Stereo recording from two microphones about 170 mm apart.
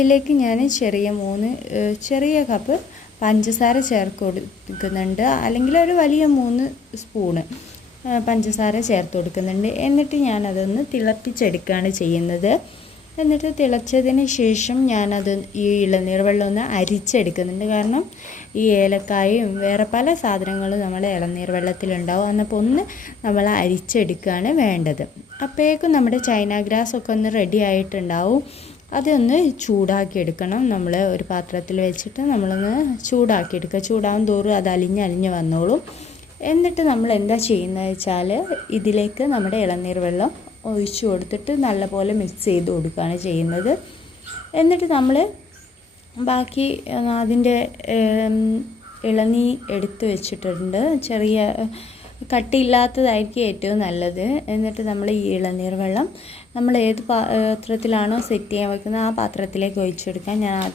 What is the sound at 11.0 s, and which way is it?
A woman's voice, 55° left (ahead or behind).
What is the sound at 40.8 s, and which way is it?
A woman's voice, 35° left (ahead or behind).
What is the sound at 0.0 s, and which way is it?
A woman's voice, 50° left (ahead or behind).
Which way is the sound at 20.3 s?
45° left (ahead or behind).